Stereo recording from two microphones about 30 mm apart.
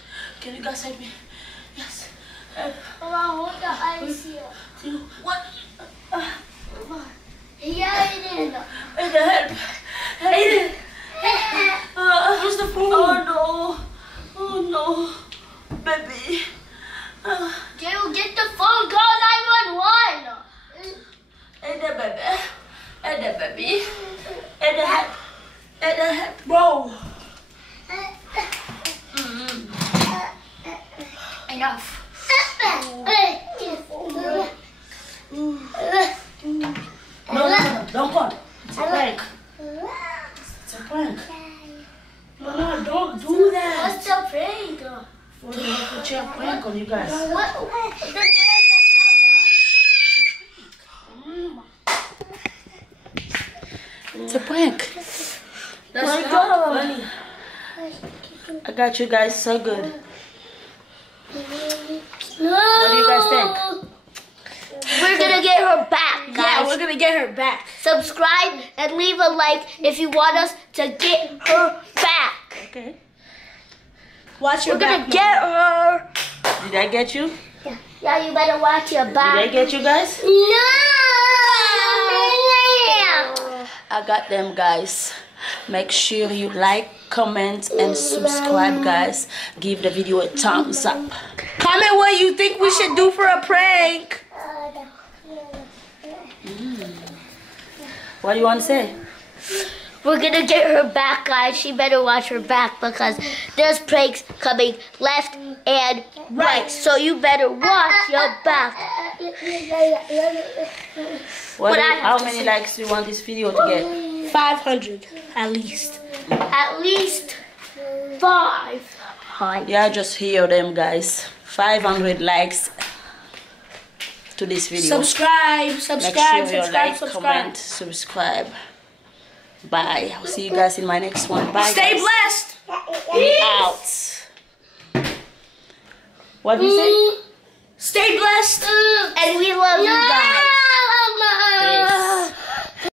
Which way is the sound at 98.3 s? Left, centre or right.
Left.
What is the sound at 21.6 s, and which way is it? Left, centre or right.
Chuckle, centre.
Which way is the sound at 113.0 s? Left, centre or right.
Left.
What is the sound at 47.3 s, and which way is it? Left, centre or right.
A woman's voice, centre.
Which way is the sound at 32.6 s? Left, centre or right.
Left.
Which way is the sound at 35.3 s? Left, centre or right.
Centre.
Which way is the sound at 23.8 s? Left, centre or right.
Centre.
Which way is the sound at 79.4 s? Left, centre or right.
Centre.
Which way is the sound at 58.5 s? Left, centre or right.
Centre.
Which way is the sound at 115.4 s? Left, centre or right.
Right.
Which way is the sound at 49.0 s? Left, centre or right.
Right.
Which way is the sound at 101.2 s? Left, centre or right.
Right.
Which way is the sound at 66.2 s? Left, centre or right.
Centre.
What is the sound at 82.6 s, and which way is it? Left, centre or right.
Baby cry, right.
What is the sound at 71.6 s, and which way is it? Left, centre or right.
Hands, centre.